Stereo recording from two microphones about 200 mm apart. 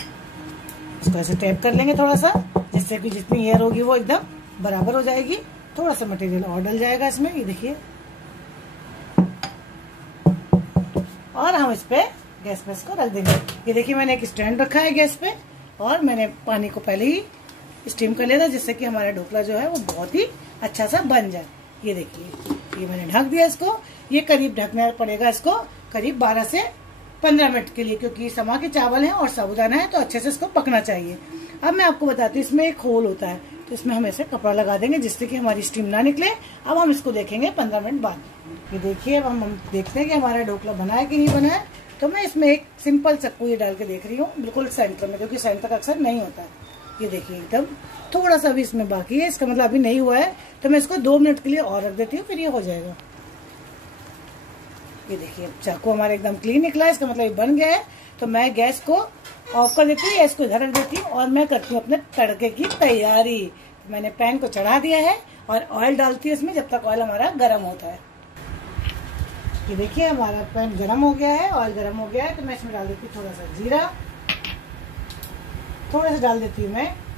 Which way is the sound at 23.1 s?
45° left (ahead or behind).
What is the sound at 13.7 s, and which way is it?
A woman's voice, 35° left (ahead or behind).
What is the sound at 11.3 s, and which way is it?
A woman's voice, 25° left (ahead or behind).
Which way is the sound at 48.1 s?
50° left (ahead or behind).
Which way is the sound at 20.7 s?
50° left (ahead or behind).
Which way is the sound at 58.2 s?
40° left (ahead or behind).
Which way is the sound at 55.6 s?
40° left (ahead or behind).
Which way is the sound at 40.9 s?
45° left (ahead or behind).